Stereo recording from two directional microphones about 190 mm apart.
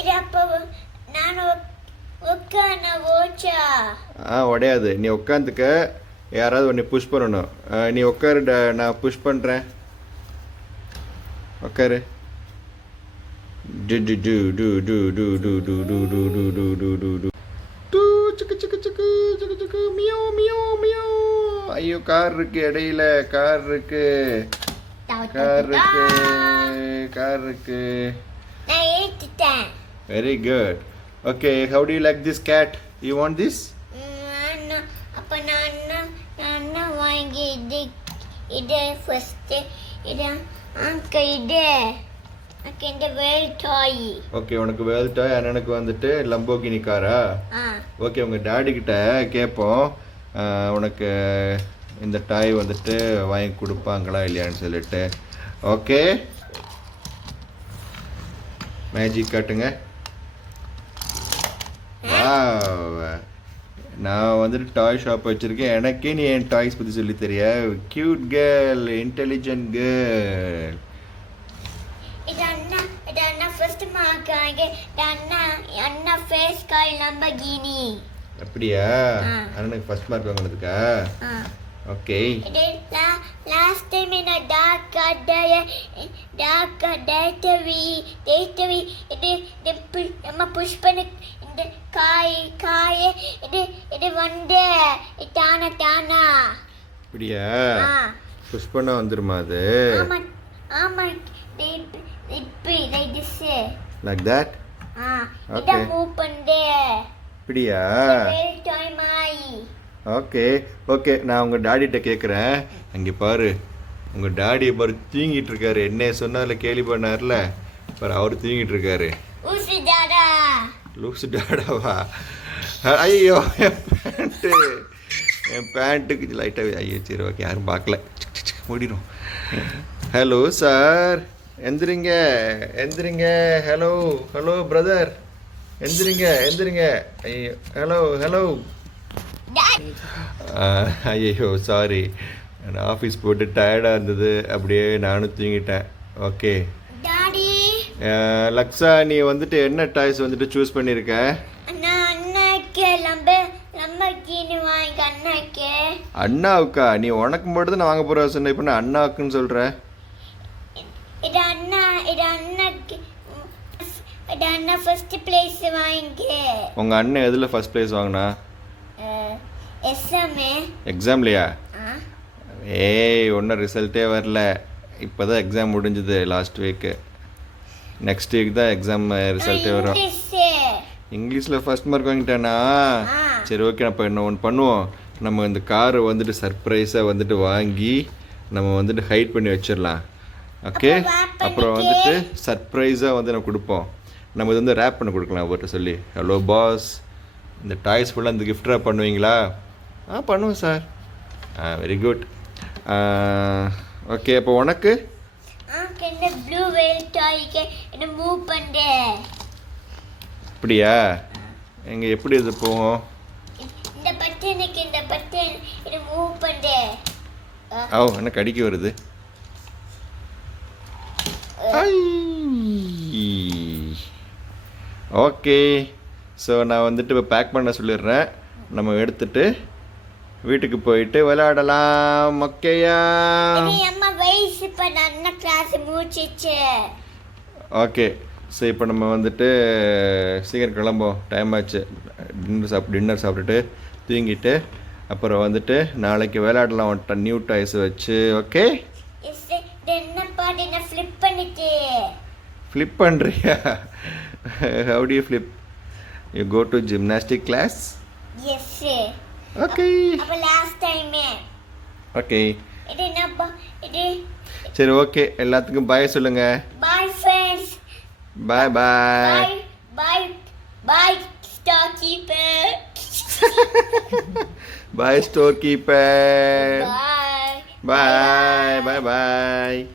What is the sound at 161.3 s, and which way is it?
Child singing, 30° right (ahead or behind).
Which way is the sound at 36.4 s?
30° right (ahead or behind).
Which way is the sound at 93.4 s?
20° right (ahead or behind).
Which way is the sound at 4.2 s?
Centre (ahead or behind).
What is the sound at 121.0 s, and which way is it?
Speech, 5° right (ahead or behind).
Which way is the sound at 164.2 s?
35° right (ahead or behind).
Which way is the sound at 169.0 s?
40° right (ahead or behind).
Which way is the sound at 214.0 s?
35° right (ahead or behind).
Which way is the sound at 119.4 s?
35° right (ahead or behind).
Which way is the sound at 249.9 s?
25° right (ahead or behind).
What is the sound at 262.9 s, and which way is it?
A child's voice, 30° right (ahead or behind).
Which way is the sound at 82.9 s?
30° right (ahead or behind).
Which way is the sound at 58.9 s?
Centre (ahead or behind).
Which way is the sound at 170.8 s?
Centre (ahead or behind).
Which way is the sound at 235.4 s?
30° right (ahead or behind).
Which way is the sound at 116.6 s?
5° right (ahead or behind).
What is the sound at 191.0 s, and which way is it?
A child's voice, 35° right (ahead or behind).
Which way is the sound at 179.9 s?
40° right (ahead or behind).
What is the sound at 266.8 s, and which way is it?
Child singing, 30° right (ahead or behind).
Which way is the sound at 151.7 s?
30° right (ahead or behind).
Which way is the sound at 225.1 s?
Centre (ahead or behind).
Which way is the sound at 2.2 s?
25° right (ahead or behind).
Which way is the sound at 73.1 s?
45° right (ahead or behind).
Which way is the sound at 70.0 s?
Centre (ahead or behind).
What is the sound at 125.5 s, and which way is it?
Speech, centre (ahead or behind).